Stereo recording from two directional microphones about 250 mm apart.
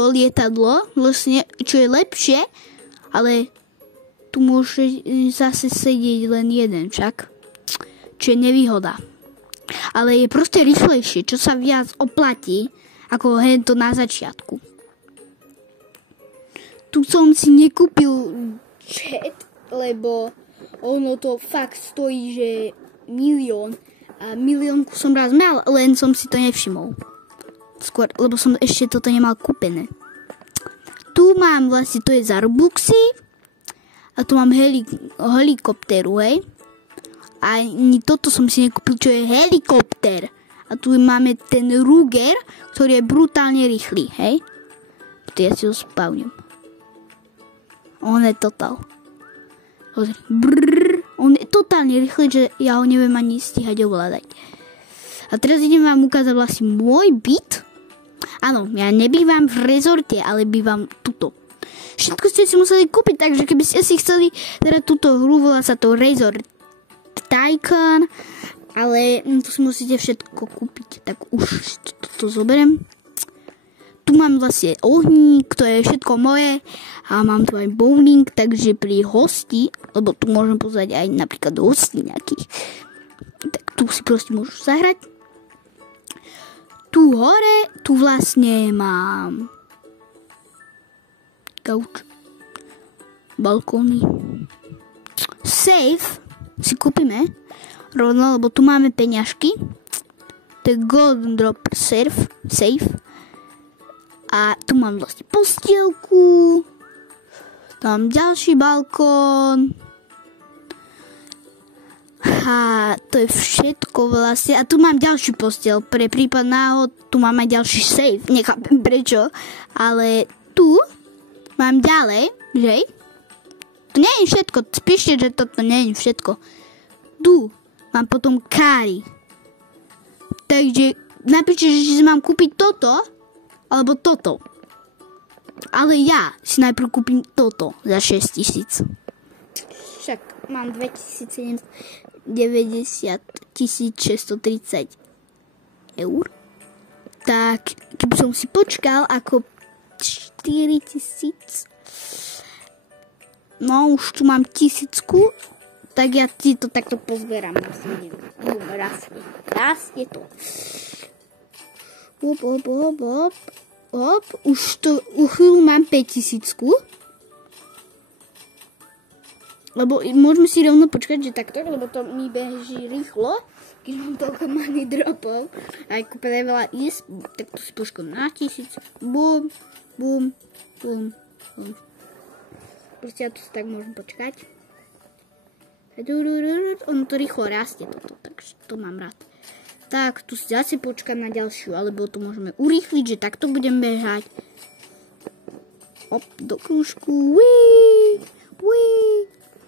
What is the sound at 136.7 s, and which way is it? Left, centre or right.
Speech, left.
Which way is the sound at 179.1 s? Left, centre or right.
Left.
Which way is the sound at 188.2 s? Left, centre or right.
Left.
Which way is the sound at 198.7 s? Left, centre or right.
Left.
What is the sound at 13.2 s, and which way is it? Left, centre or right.
Speech, left.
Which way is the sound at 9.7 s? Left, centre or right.
Left.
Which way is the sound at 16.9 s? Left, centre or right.
Left.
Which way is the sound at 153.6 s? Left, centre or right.
Left.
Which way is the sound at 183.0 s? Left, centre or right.
Left.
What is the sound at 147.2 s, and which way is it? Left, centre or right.
Speech, left.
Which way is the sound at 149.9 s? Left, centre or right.
Left.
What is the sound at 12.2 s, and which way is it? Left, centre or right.
A child's voice, left.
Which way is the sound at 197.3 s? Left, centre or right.
Left.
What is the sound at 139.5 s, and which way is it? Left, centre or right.
Speech, left.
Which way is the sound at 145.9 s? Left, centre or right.
Left.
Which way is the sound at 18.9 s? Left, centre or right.
Left.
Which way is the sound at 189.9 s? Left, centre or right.
Left.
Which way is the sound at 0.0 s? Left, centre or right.
Left.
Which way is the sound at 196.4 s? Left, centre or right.
Left.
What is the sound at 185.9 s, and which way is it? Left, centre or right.
Speech, left.